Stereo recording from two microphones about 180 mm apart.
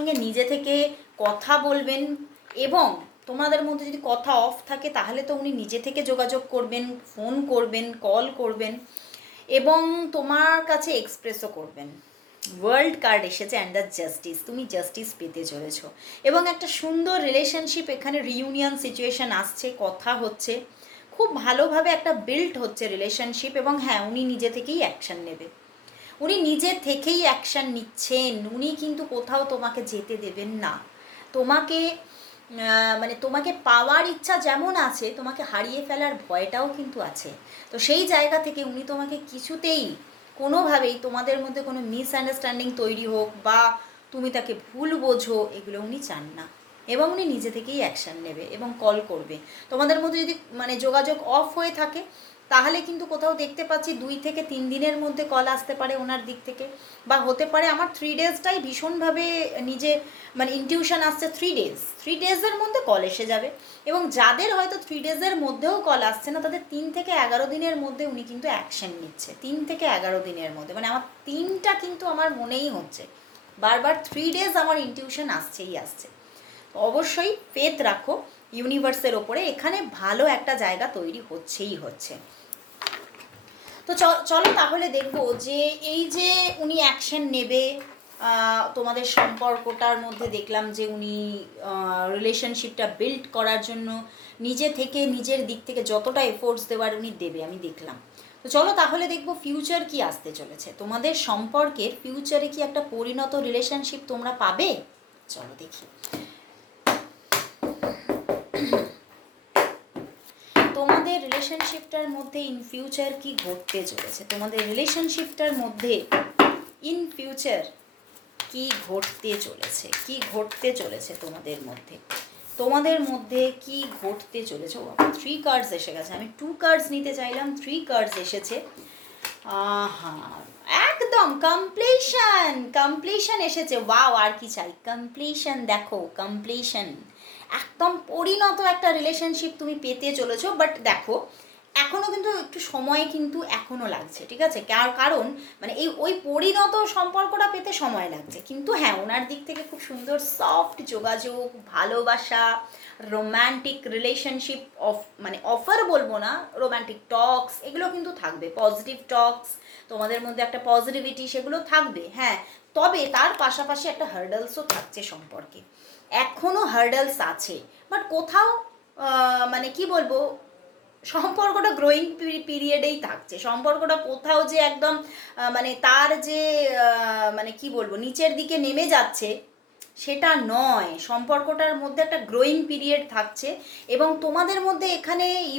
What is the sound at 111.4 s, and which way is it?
Speech, 15° right (ahead or behind).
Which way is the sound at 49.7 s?
20° right (ahead or behind).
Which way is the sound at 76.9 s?
15° right (ahead or behind).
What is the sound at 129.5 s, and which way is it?
A child's voice, 15° right (ahead or behind).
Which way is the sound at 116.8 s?
15° right (ahead or behind).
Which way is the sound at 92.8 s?
15° right (ahead or behind).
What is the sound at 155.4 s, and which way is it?
A woman's voice, 20° right (ahead or behind).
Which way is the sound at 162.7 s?
20° right (ahead or behind).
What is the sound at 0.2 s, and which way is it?
A woman's voice, 15° right (ahead or behind).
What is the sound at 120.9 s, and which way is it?
A child's voice, 15° right (ahead or behind).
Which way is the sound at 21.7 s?
15° right (ahead or behind).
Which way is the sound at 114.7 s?
20° right (ahead or behind).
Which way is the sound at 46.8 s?
15° right (ahead or behind).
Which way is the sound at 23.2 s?
15° right (ahead or behind).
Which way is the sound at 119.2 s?
15° right (ahead or behind).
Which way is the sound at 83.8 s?
20° right (ahead or behind).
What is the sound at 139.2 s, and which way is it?
A woman's voice, 15° right (ahead or behind).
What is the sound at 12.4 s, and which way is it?
A woman's voice, 15° right (ahead or behind).